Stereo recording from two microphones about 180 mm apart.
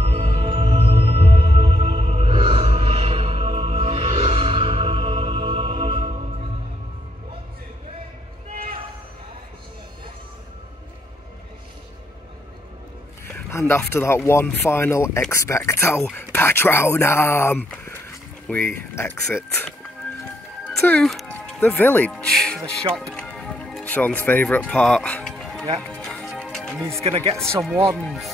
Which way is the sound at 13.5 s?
15° left (ahead or behind).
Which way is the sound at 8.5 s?
45° right (ahead or behind).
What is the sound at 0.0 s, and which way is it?
Music, 30° right (ahead or behind).